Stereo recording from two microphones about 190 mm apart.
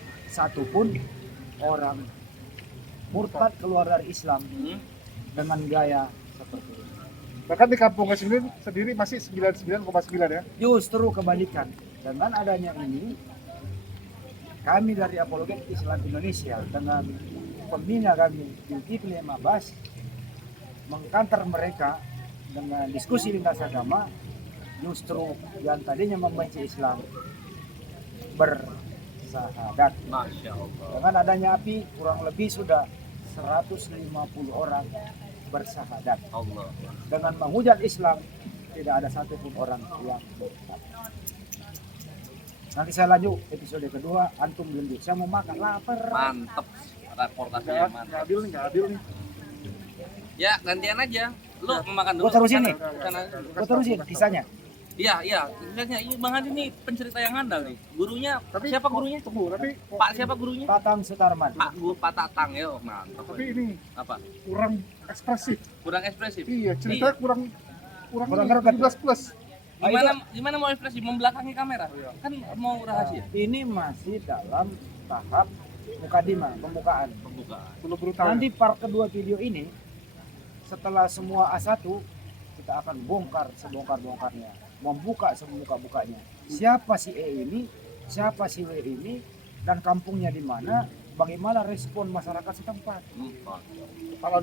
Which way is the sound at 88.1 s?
45° right (ahead or behind).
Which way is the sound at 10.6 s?
50° right (ahead or behind).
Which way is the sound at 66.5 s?
15° left (ahead or behind).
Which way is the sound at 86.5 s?
50° right (ahead or behind).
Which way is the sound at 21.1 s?
50° right (ahead or behind).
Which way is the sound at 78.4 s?
45° right (ahead or behind).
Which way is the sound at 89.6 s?
45° right (ahead or behind).